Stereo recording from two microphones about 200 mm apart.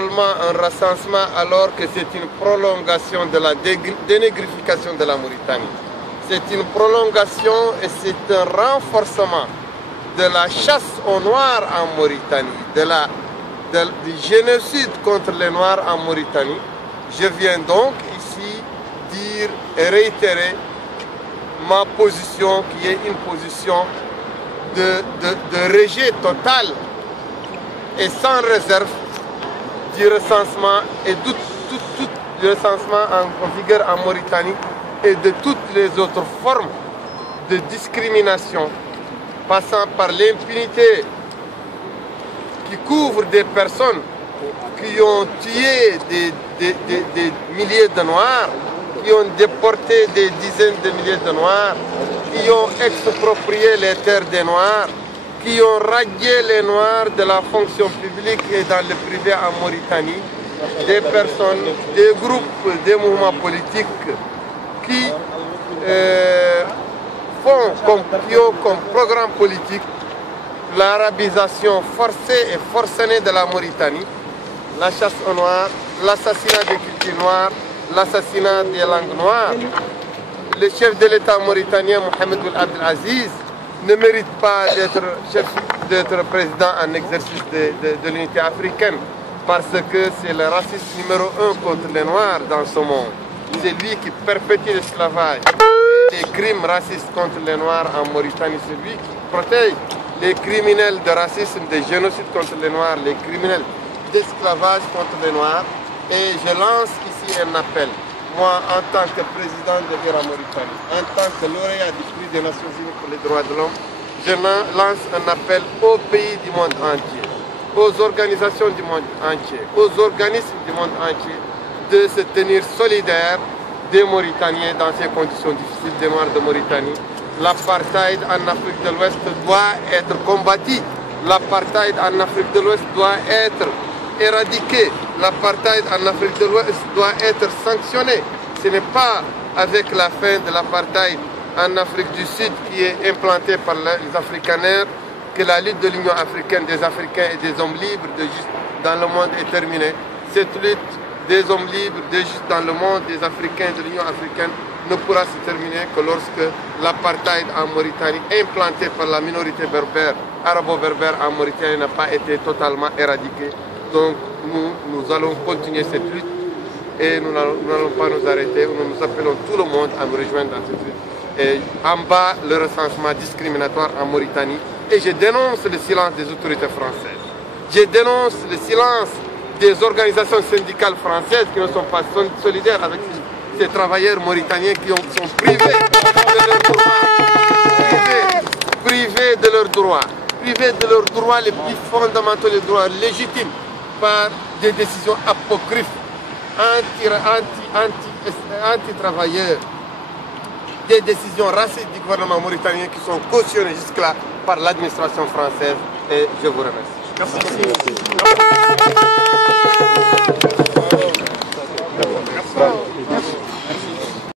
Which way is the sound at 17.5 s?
Centre (ahead or behind).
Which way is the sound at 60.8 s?
Centre (ahead or behind).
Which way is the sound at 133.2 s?
65° right (ahead or behind).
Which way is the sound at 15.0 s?
Centre (ahead or behind).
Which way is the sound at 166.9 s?
Centre (ahead or behind).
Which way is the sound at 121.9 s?
Centre (ahead or behind).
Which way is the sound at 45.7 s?
55° right (ahead or behind).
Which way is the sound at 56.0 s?
60° right (ahead or behind).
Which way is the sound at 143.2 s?
Centre (ahead or behind).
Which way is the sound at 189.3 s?
Centre (ahead or behind).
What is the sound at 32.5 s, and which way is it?
Speech, 5° left (ahead or behind).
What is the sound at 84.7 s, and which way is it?
Speech, 15° left (ahead or behind).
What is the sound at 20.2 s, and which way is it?
Speech, centre (ahead or behind).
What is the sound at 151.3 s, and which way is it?
A man's voice, 65° right (ahead or behind).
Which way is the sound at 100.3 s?
Centre (ahead or behind).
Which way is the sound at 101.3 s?
60° right (ahead or behind).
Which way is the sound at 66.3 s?
60° right (ahead or behind).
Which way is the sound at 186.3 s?
15° left (ahead or behind).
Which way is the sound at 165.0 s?
Centre (ahead or behind).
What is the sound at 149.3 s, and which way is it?
Speech, 75° right (ahead or behind).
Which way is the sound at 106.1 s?
45° right (ahead or behind).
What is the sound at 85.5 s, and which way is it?
Speech, 5° right (ahead or behind).